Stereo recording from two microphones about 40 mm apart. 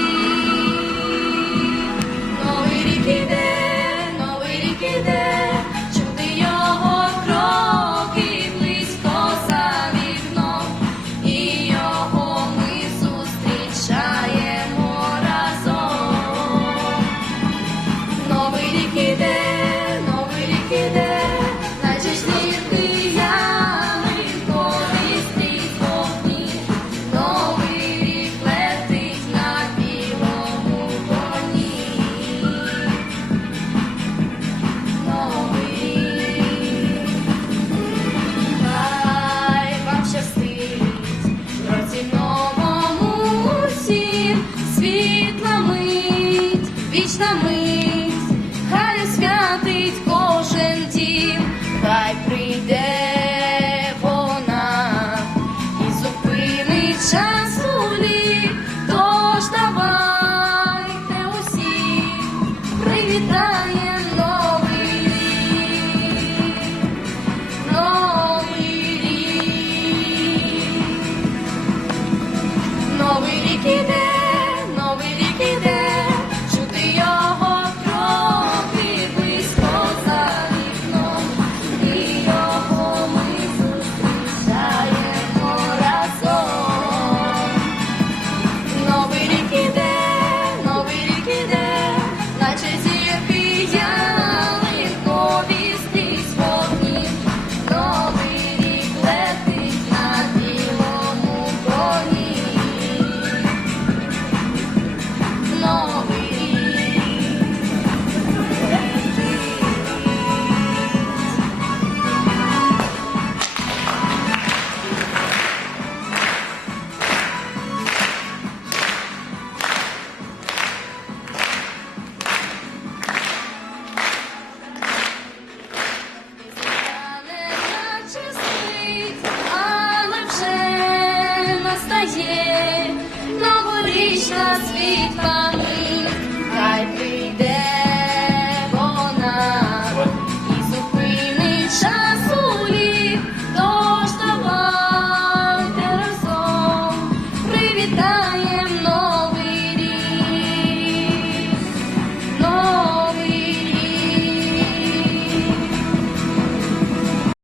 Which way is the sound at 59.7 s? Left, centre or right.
Right.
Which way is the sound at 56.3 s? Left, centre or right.
Centre.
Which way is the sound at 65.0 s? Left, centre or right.
Centre.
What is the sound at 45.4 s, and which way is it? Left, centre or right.
Music, centre.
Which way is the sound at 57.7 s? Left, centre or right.
Right.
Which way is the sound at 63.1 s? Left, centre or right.
Centre.